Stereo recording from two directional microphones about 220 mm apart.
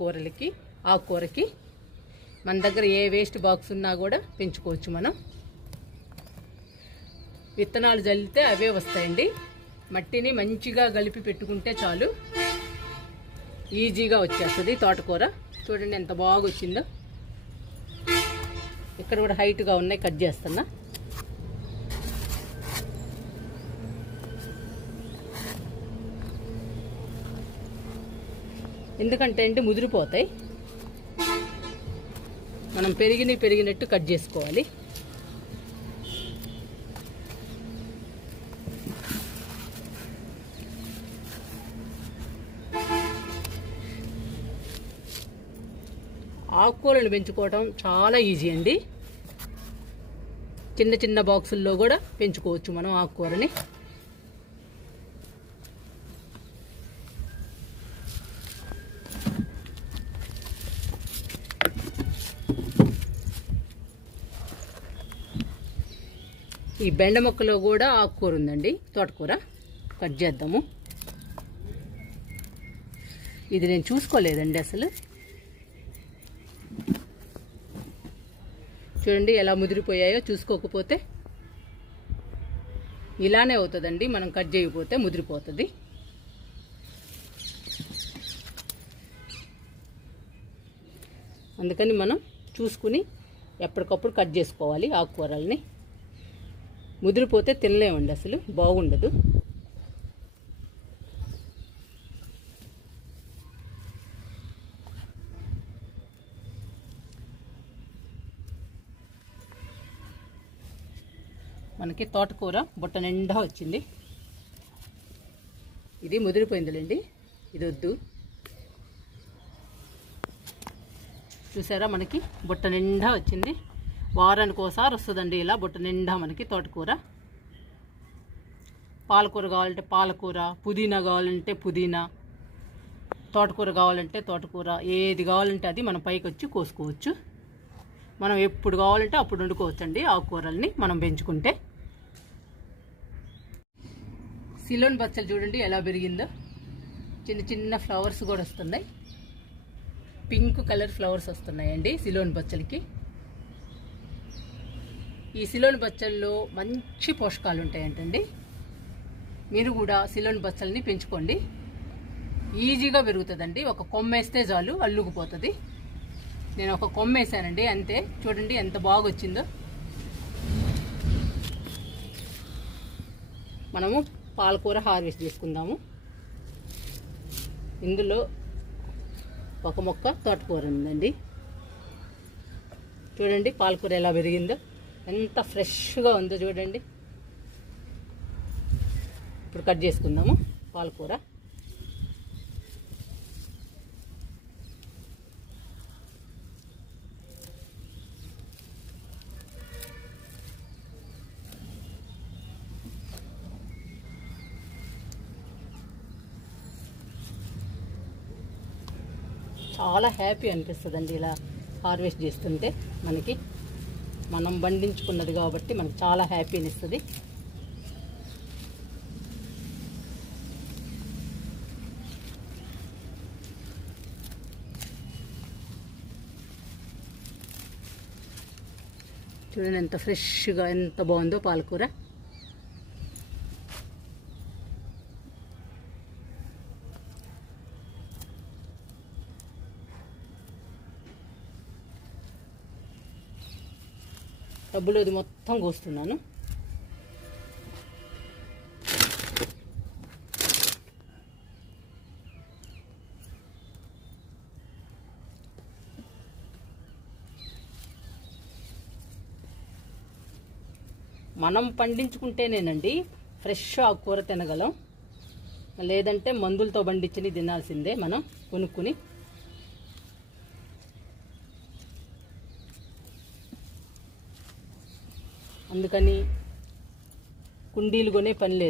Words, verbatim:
కూరలకి ఆకుకూరకి మన దగ్గర ఏ వేస్ట్ బాక్స్ ఉన్నా కూడా పెంచుకోవచ్చు. మనం విత్తనాలు జల్లితే అవే వస్తాయండి. మట్టిని మంచిగా కలిపి పెట్టుకుంటే చాలు, ఈజీగా వచ్చేస్తుంది తోటకూర. చూడండి ఎంత బాగా వచ్చిందో. ఇక్కడ కూడా హైట్గా ఉన్నాయి, కట్ చేస్తున్నా. ఎందుకంటే అంటే ముదిరిపోతాయి. మనం పెరిగిన పెరిగినట్టు కట్ చేసుకోవాలి. ఆకుకూరలు పెంచుకోవడం చాలా ఈజీ అండి. చిన్న చిన్న బాక్సుల్లో కూడా పెంచుకోవచ్చు మనం ఆకుకూరని. ఈ బెండ మొక్కలో కూడా ఆకుకూర ఉందండి, తోటకూర. కట్ చేద్దాము. ఇది నేను చూసుకోలేదండి అసలు. చూడండి ఎలా ముదిరిపోయాయో. చూసుకోకపోతే ఇలానే అవుతుందండి, మనం కట్ చేయకపోతే ముదిరిపోతుంది. అందుకని మనం చూసుకుని ఎప్పటికప్పుడు కట్ చేసుకోవాలి ఆకుకూరల్ని. ముదిరిపోతే తినలేమండి, అసలు బాగుండదు. మనకి తోటకూర బుట్ట నిండా వచ్చింది. ఇది ముదిరిపోయిందిలేండి, ఇది వద్దు. చూసారా మనకి బుట్ట నిండా వచ్చింది. వారానికి ఒకసారి వస్తుందండి ఇలా బుట్ట నిండా మనకి తోటకూర. పాలకూర కావాలంటే పాలకూర, పుదీనా కావాలంటే పుదీనా, తోటకూర కావాలంటే తోటకూర, ఏది కావాలంటే అది మనం పైకి వచ్చి కోసుకోవచ్చు. మనం ఎప్పుడు కావాలంటే అప్పుడు వండుకోవచ్చండి ఆకుకూరల్ని మనం పెంచుకుంటే. సిలోన్ బచ్చలు చూడండి ఎలా పెరిగిందో. చిన్న చిన్న ఫ్లవర్స్ కూడా వస్తున్నాయి. పింక్ కలర్ ఫ్లవర్స్ వస్తున్నాయండి సిలోన్ బచ్చలకి. ఈ సిలోన్ బచ్చల్లో మంచి పోషకాలు ఉంటాయంటండి. మీరు కూడా సిలోన్ బచ్చల్ని పెంచుకోండి. ఈజీగా పెరుగుతుందండి. ఒక కొమ్మ వేస్తే చాలు అల్లుకుపోతుంది. నేను ఒక కొమ్మ వేసానండి అంతే. చూడండి ఎంత బాగా వచ్చిందో. మనము పాలకూర హార్వెస్ట్ చేసుకుందాము. ఇందులో ఒక మొక్క తోటకూర ఉందండి. చూడండి పాలకూర ఎలా పెరిగిందో, ఎంత ఫ్రెష్గా ఉందో చూడండి. ఇప్పుడు కట్ చేసుకుందాము పాలకూర. చాలా హ్యాపీ అనిపిస్తుందండి ఇలా హార్వెస్ట్ చేస్తుంటే. మనకి మనం పండించుకున్నది కాబట్టి మనకు చాలా హ్యాపీ అనిపిస్తుంది. చూడండి ఎంత ఫ్రెష్గా ఎంత బాగుందో పాలకూర. టబ్బులోది మొత్తం కోస్తున్నాను. మనం పండించుకుంటేనేనండి ఫ్రెష్ ఆకుకూర తినగలం. లేదంటే మందులతో పండించి తినాల్సిందే మనం కొనుక్కుని. అందుకని కుండీలు కొనే పని లేదు.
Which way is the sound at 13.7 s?
45° left (ahead or behind).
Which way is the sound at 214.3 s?
30° left (ahead or behind).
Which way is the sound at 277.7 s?
35° left (ahead or behind).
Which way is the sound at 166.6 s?
45° left (ahead or behind).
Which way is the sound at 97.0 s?
30° left (ahead or behind).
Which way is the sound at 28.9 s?
35° left (ahead or behind).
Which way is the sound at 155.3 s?
50° left (ahead or behind).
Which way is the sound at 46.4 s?
40° left (ahead or behind).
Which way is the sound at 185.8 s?
35° left (ahead or behind).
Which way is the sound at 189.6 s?
35° left (ahead or behind).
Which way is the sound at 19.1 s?
40° left (ahead or behind).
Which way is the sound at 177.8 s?
35° left (ahead or behind).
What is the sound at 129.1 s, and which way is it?
Speech, 30° left (ahead or behind).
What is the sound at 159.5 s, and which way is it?
A woman's voice, 45° left (ahead or behind).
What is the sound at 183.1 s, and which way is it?
Speech, 35° left (ahead or behind).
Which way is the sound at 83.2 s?
40° left (ahead or behind).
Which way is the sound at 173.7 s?
35° left (ahead or behind).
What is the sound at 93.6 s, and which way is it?
Speech, 30° left (ahead or behind).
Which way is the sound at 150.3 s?
45° left (ahead or behind).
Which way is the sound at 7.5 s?
45° left (ahead or behind).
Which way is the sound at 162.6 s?
45° left (ahead or behind).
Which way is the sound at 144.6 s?
45° left (ahead or behind).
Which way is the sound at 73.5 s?
40° left (ahead or behind).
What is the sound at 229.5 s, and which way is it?
Speech, 45° left (ahead or behind).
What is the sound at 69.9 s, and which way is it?
Speech, 45° left (ahead or behind).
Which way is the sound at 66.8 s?
40° left (ahead or behind).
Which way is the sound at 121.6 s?
30° left (ahead or behind).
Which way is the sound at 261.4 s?
30° left (ahead or behind).